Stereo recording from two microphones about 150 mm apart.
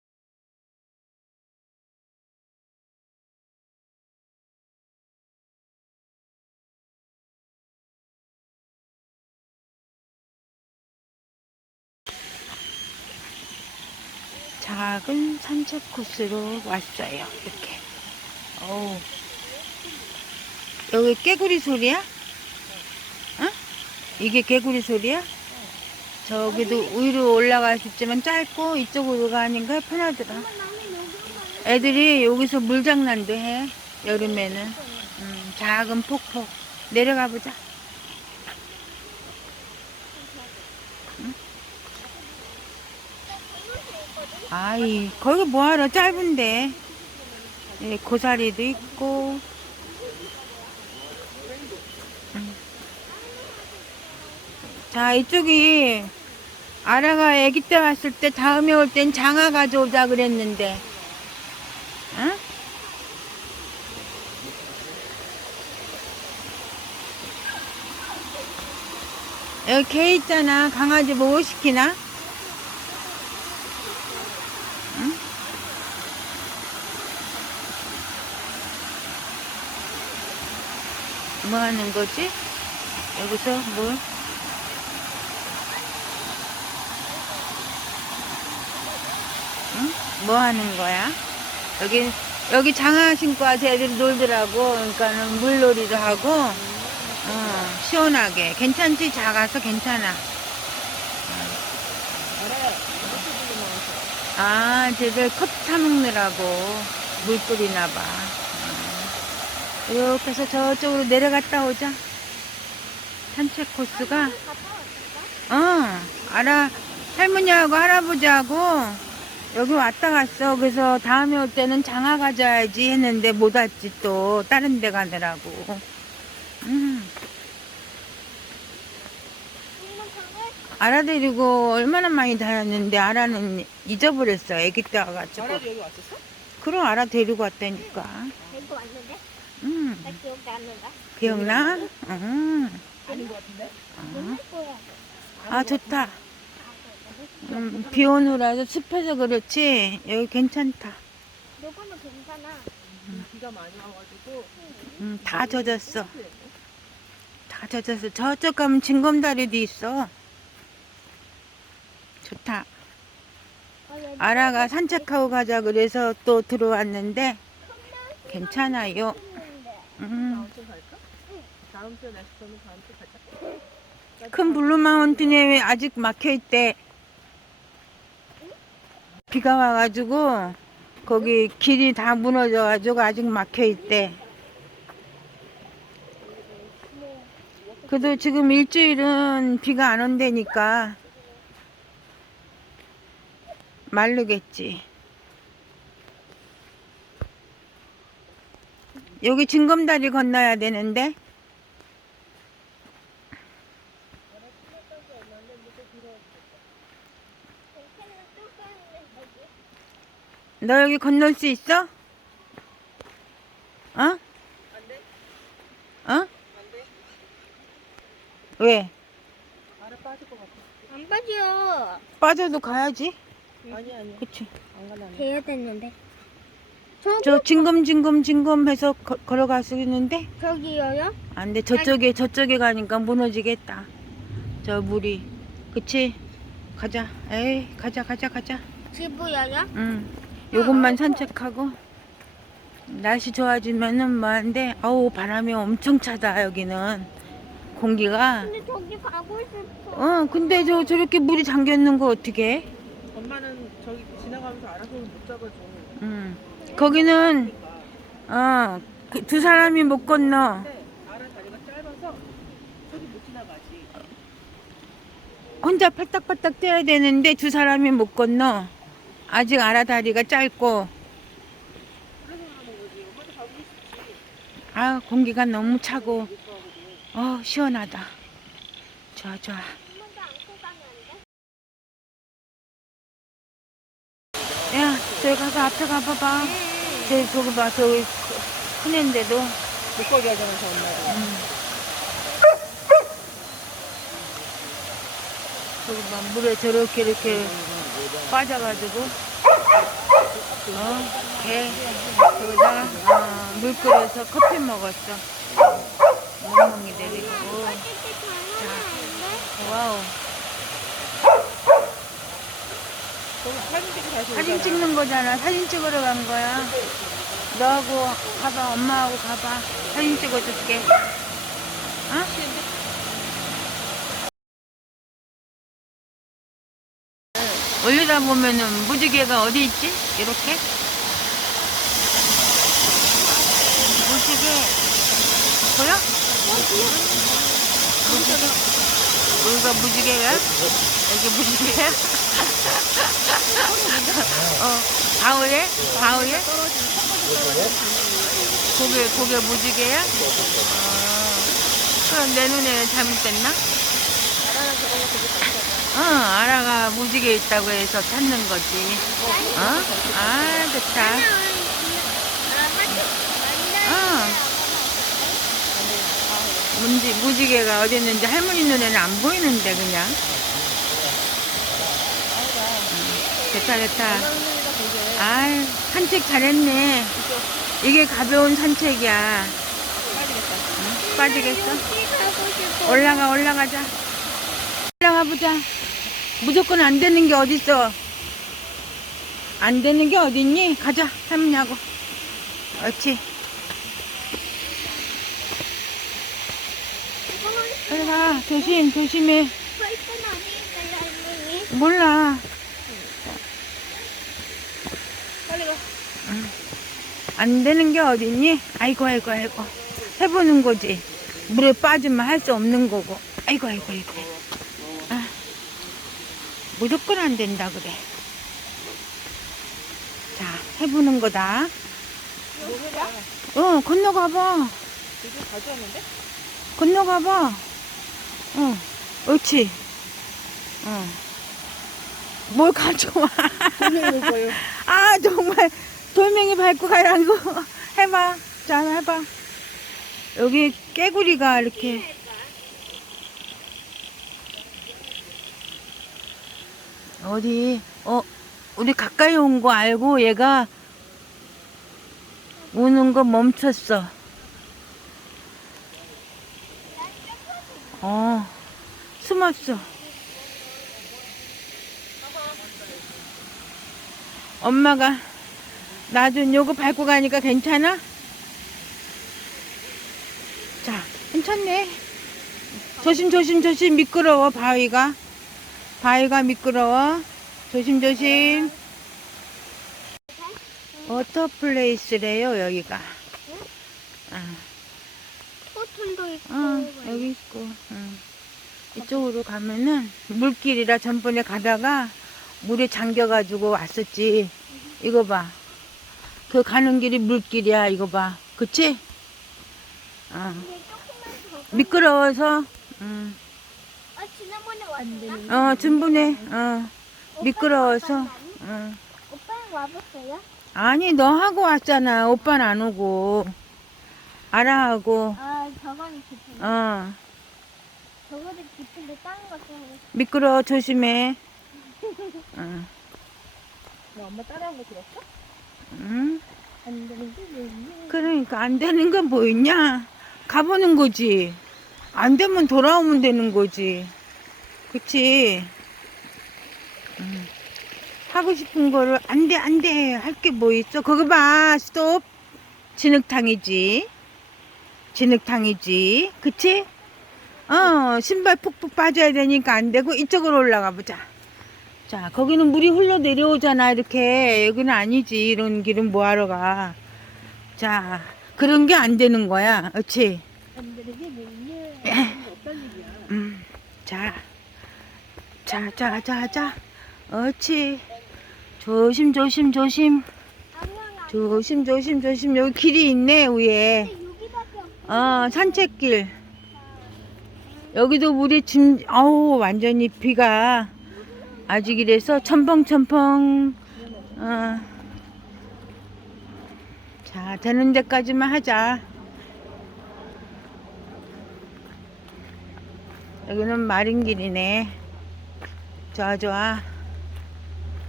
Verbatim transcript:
작은 산책 코스로 왔어요. 이렇게. 어우. 여기 깨구리 소리야? 어? 이게 개구리 소리야? 저기도 위로 올라갈 수 있지만 짧고 이쪽으로 가니까 편하더라. 애들이 여기서 물장난도 해. 여름에는. 음, 작은 폭포. 내려가 보자. 응? 아이, 거기 뭐하러 짧은데. 예, 고사리도 있고. 음. 자, 이쪽이 아라가 아기 때 왔을 때 다음에 올 땐 장아 가져오자 그랬는데, 응? 여기 개 있잖아. 강아지 뭐 시키나? 응? 뭐 하는 거지? 여기서 뭘? 응? 뭐 하는 거야? 여기, 여기 장화 신고 와서 애들이 놀더라고. 그러니까는 물놀이도 하고, 어, 시원하게. 괜찮지? 작아서 괜찮아. 아, 쟤들 컵 타먹느라고 물 뿌리나봐. 이렇게 해서 저쪽으로 내려갔다 오자. 산책 코스가, 어, 알아. 할머니하고 할아버지하고 여기 왔다 갔어. 그래서 다음에 올 때는 장아 가져야지 했는데 못 왔지. 또 다른 데 가느라고. 음. 알아 데리고 얼마나 많이 다녔는데 알아는 잊어버렸어. 애기 때 와가지고. 알아도 여기 왔었어? 그럼 알아 데리고 왔다니까. 데리고 왔는데? 응. 나 기억도 안 난다. 기억나? 응. 아닌 것 같은데? 아, 아 좋다. 음, 비 오느라서 습해서 그렇지 여기 괜찮다. 요거는 괜찮아. 음. 비가 많이 와가지고 음, 다 젖었어. 다 젖었어. 저쪽 가면 징검다리도 있어. 좋다. 아라가 산책하고 가자 그래서 또 들어왔는데 괜찮아요. 음. 큰 블루마운틴에 왜 아직 막혀있대. 비가 와가지고 거기 길이 다 무너져가지고 아직 막혀있대. 그래도 지금 일주일은 비가 안 온다니까 마르겠지. 여기 징검다리 건너야 되는데 너 여기 건널 수 있어? 어? 안 돼. 어? 안 돼. 왜? 알아 빠질 것 같아. 안 빠져. 빠져도 가야지. 아니 아니. 그치. 안 가면 해야 됐는데. 저 징검징검징검 해서 거, 걸어갈 수 있는데? 저기요요? 안 돼. 저쪽에 아니. 저쪽에 가니까 무너지겠다. 저 물이. 그치? 가자. 에이 가자 가자 가자. 지부야요? 응. 요것만 산책하고 날씨 좋아지면은 뭐한데 아우 바람이 엄청 차다. 여기는 공기가. 근데 저기 가고 싶어. 어 근데 저 저렇게 물이 잠겼는 거 어떻게 해? 엄마는 저기 지나가면서 알아서 못 잡아줘. 응. 거기는 어 그 두 사람이 못 건너. 근데 알아 다리가 짧아서 저기 못 지나가지. 혼자 팔딱팔딱 뛰어야 되는데 두 사람이 못 건너. 아직 알아 다리가 짧고. 그래서 그러는 거지. 엄마도 가고 싶지. 아 공기가 너무 차고. 어 시원하다. 좋아 좋아. 야 저기 가서 앞에 가봐봐. 저기 저기 봐 저기 큰 애인데도 못 가게 하잖아 저 엄마가. 응. 저기 봐 물에 저렇게 이렇게 빠져가지고 어, 개 저기다 어, 물 끓여서 커피 먹었어. 멍멍이 데리고. 자, 와우. 사진 찍고 다시 사진 오잖아. 찍는 거잖아. 사진 찍으러 간 거야. 너하고 가봐. 엄마하고 가봐. 사진 찍어줄게. 어? 올리다 보면은 무지개가 어디 있지? 이렇게? 무지개 보여? 무지개? 여기가 무지개야? 여기 무지개야? 어, 가을에? 가을에? 고개, 고개 무지개야? 어, 그럼 내 눈에 잘못됐나? 어, 아라가 무지개 있다고 해서 찾는 거지. 어? 아, 좋다. 어. 문지, 무지개가 어디 있는지 할머니 눈에는 안 보이는데, 그냥. 응. 됐다, 됐다. 아유, 산책 잘했네. 이게 가벼운 산책이야. 응? 빠지겠어? 올라가, 올라가자. 올라가 보자. 무조건 안 되는 게 어딨어? 안 되는 게 어딨니? 가자, 할머니하고. 옳지. 빨리 가. 조심, 조심해. 몰라. 빨리 가. 응. 안 되는 게 어딨니? 아이고, 아이고, 아이고. 해보는 거지. 물에 빠지면 할 수 없는 거고. 아이고, 아이고, 아이고. 무조건 안 된다 그래. 자, 해보는 거다. 어, 건너가봐. 이거 가져왔는데? 건너가봐. 어, 옳지. 어. 뭘 가져와? 돌멩이 거요. 아, 정말 돌멩이 밟고 가라고. 해봐. 자, 해봐. 여기 깨구리가 이렇게. 어디, 어, 우리 가까이 온 거 알고 얘가 우는 거 멈췄어. 어, 숨었어. 엄마가 나도 요거 밟고 가니까 괜찮아? 자, 괜찮네. 조심, 조심, 조심. 미끄러워, 바위가. 바위가 미끄러워. 조심조심. 워터플레이스래요, 여기가. 응? 포톤도 있고. 어, 여기 있고. 응. 이쪽으로 가면은 물길이라 전번에 가다가 물에 잠겨가지고 왔었지. 이거 봐. 그 가는 길이 물길이야, 이거 봐. 그치? 어. 미끄러워서. 응. 지난번에 왔나? 어, 전번에, 어, 미끄러워서, 어. 오빠는 와봤어요? 아니, 너하고 왔잖아. 오빠는 안 오고. 아라하고. 아, 저거는 깊은데. 어. 저거는 깊은데 다른 거 좀. 미끄러워, 조심해. 어. 너 엄마 따라온 거 들었어? 응. 안 되는 게 뭐있냐? 그러니까, 안 되는 건 뭐 있냐? 가보는 거지. 안 되면 돌아오면 되는 거지. 그치? 응. 하고 싶은 거를 안 돼, 안 돼. 할 게 뭐 있어? 그거 봐. 스톱. 진흙탕이지. 진흙탕이지. 그치? 어, 신발 푹푹 빠져야 되니까 안 되고 이쪽으로 올라가 보자. 자, 거기는 물이 흘러 내려오잖아. 이렇게. 여기는 아니지. 이런 길은 뭐하러 가. 자, 그런 게 안 되는 거야. 그치? 안 되는 게 뭐냐? 음, 자, 자, 자, 자, 자, 옳지. 조심, 조심, 조심. 조심, 조심, 조심. 여기 길이 있네, 위에. 어, 산책길. 여기도 물이 진, 어우, 완전히 비가 아직 이래서 첨벙첨벙. 어. 자, 되는 데까지만 하자. 여기는 마른 길이네. 좋아, 좋아.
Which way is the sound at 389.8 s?
35° left (ahead or behind).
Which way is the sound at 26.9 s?
Centre (ahead or behind).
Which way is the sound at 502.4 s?
10° left (ahead or behind).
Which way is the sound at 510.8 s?
20° left (ahead or behind).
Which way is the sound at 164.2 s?
10° left (ahead or behind).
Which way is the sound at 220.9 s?
80° left.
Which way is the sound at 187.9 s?
25° left (ahead or behind).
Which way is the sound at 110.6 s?
20° left (ahead or behind).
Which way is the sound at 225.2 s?
80° left.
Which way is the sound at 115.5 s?
Centre (ahead or behind).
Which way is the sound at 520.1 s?
15° left (ahead or behind).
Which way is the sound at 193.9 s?
20° left (ahead or behind).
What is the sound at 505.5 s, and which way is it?
Speech, 10° left (ahead or behind).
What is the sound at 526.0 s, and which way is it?
Speech, 15° left (ahead or behind).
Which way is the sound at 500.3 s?
10° left (ahead or behind).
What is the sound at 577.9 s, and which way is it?
Speech, 30° left (ahead or behind).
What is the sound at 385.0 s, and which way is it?
Speech, 20° left (ahead or behind).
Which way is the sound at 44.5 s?
20° right (ahead or behind).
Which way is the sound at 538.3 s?
20° left (ahead or behind).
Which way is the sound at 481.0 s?
5° left (ahead or behind).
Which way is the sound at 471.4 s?
Centre (ahead or behind).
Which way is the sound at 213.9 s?
25° left (ahead or behind).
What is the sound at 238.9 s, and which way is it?
Speech, 65° left (ahead or behind).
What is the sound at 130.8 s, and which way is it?
Speech, 20° left (ahead or behind).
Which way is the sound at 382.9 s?
5° left (ahead or behind).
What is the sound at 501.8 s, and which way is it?
Speech, 15° left (ahead or behind).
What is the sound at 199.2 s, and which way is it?
Speech, 15° left (ahead or behind).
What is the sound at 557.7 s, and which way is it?
A woman's voice, 20° left (ahead or behind).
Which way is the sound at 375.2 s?
5° left (ahead or behind).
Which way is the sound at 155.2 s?
15° left (ahead or behind).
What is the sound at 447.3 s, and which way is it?
Speech, 20° left (ahead or behind).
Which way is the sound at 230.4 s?
90° left.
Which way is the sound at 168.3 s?
15° left (ahead or behind).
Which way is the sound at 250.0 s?
20° left (ahead or behind).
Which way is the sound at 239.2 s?
55° left (ahead or behind).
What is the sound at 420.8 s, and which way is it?
Speech, 5° left (ahead or behind).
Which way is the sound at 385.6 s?
90° left.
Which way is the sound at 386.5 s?
30° left (ahead or behind).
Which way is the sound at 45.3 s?
10° left (ahead or behind).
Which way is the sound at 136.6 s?
15° left (ahead or behind).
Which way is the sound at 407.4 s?
10° left (ahead or behind).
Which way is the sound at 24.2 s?
5° left (ahead or behind).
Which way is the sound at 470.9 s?
5° left (ahead or behind).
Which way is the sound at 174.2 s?
10° left (ahead or behind).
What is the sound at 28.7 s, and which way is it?
Speech, 25° left (ahead or behind).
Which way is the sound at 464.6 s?
5° left (ahead or behind).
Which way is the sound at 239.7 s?
5° left (ahead or behind).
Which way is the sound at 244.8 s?
Centre (ahead or behind).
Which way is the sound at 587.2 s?
20° left (ahead or behind).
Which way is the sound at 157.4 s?
15° left (ahead or behind).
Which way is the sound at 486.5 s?
5° right (ahead or behind).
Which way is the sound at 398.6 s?
45° left (ahead or behind).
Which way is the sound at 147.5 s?
20° left (ahead or behind).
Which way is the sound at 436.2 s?
30° left (ahead or behind).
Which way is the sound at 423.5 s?
20° left (ahead or behind).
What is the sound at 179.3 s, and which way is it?
Speech, 20° left (ahead or behind).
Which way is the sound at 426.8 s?
15° left (ahead or behind).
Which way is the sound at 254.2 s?
40° left (ahead or behind).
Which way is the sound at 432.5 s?
25° left (ahead or behind).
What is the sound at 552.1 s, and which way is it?
A woman's voice, 30° left (ahead or behind).